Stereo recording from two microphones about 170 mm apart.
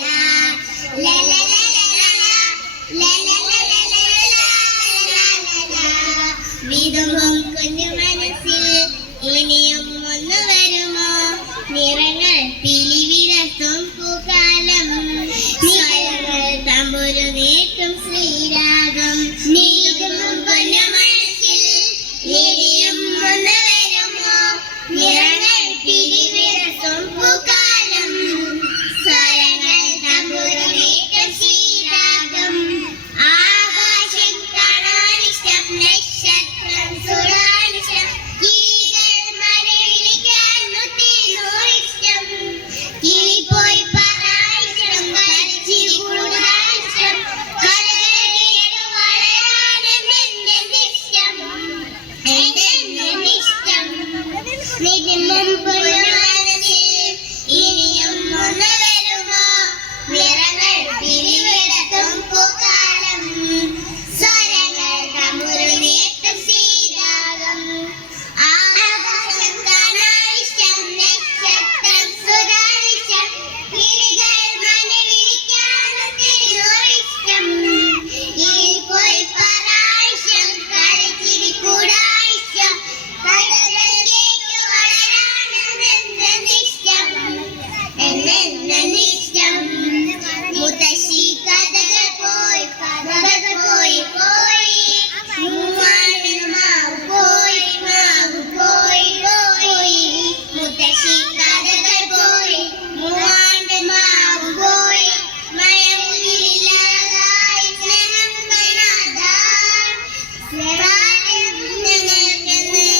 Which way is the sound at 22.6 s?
60° right (ahead or behind).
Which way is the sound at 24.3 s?
60° right (ahead or behind).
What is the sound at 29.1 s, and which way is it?
Child singing, 65° right (ahead or behind).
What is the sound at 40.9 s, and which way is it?
Child singing, 65° right (ahead or behind).